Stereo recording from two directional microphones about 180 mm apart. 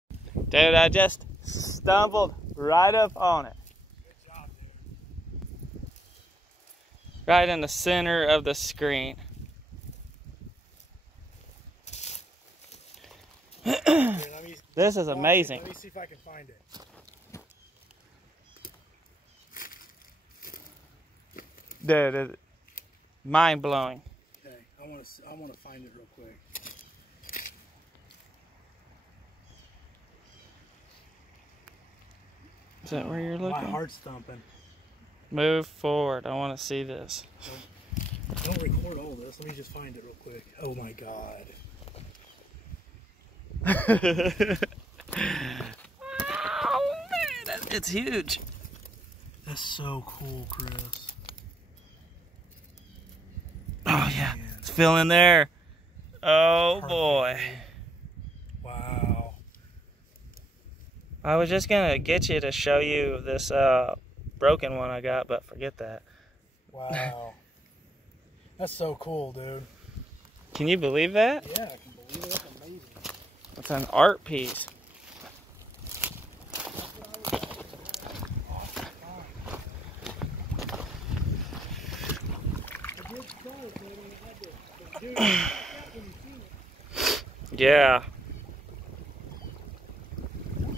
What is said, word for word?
Dude, I just stumbled right up on it. Good job, dude. Right in the center of the screen. Here, let me, this is amazing. Let me see if I can find it. Dude, it's mind blowing. Okay, I want to I want to find it real quick. Is that where you're looking? My heart's thumping. Move forward. I want to see this. Don't, don't record all this. Let me just find it real quick. Oh my God. Oh man, it's huge. That's so cool, Chris. Oh yeah, man. It's filling there. Oh Perfect. Boy. Wow. I was just gonna get you to show you this uh, broken one I got, but forget that. Wow. That's so cool, dude. Can you believe that? Yeah, I can believe it. That's amazing. It's an art piece. Yeah.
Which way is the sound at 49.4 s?
25° left (ahead or behind).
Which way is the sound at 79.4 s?
5° right (ahead or behind).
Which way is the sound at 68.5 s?
30° left (ahead or behind).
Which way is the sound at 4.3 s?
40° left (ahead or behind).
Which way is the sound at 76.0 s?
5° right (ahead or behind).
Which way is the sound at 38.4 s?
45° left (ahead or behind).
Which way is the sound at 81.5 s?
Centre (ahead or behind).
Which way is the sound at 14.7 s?
15° right (ahead or behind).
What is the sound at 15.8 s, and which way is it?
Speech, 45° left (ahead or behind).